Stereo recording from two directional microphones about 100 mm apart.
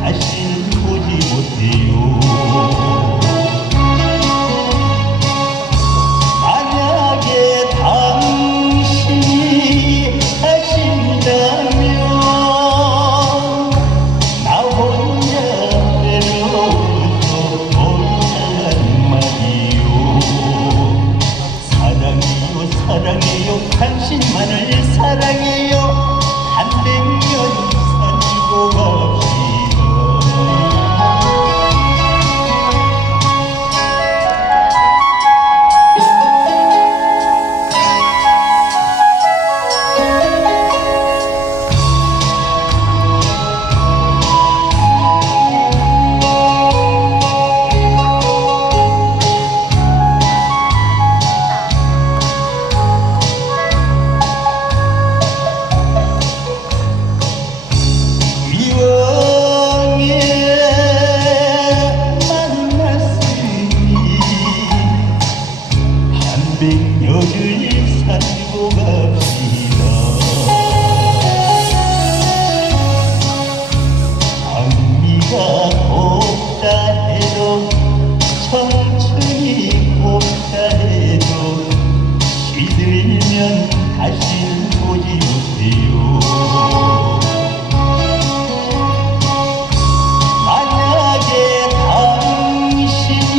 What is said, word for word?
다시는 보지 못해요. 만약에 당신이 하신다면 나 혼자 외로워도 못하란 말이요. 사랑해요 사랑해요 당신만을 사랑해요. 한백년 살고 갑시다. 백년을 살고 갑시다. 장미가 곱다 해도 청춘이 곱다 해도 시들면 다시는 보지 못해요.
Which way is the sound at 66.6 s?
35° right (ahead or behind).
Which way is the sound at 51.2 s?
40° right (ahead or behind).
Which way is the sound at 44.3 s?
5° right (ahead or behind).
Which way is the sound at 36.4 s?
45° right (ahead or behind).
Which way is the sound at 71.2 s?
40° right (ahead or behind).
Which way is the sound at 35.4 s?
10° right (ahead or behind).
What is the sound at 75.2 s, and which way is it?
Music, 45° right (ahead or behind).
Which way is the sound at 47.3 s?
40° right (ahead or behind).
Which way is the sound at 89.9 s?
40° right (ahead or behind).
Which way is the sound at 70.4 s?
25° right (ahead or behind).